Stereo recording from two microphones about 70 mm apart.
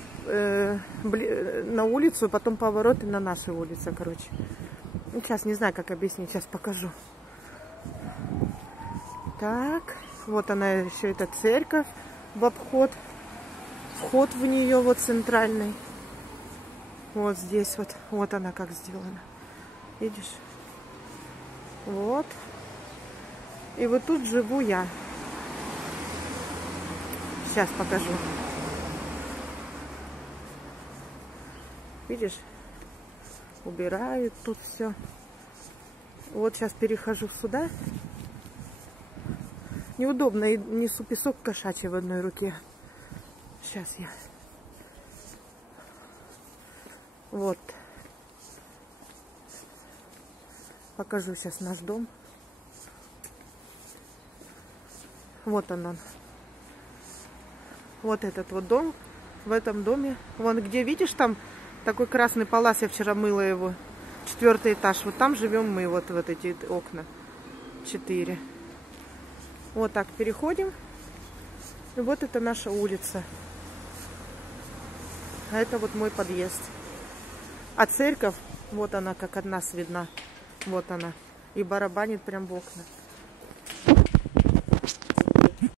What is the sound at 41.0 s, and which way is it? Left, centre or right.
Speech, left.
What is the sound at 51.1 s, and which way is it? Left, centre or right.
Speech, left.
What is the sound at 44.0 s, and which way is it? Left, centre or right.
Speech, left.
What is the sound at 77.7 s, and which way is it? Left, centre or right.
A man's voice, left.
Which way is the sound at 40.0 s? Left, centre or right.
Left.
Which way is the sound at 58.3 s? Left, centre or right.
Centre.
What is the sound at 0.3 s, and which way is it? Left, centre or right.
Speech, left.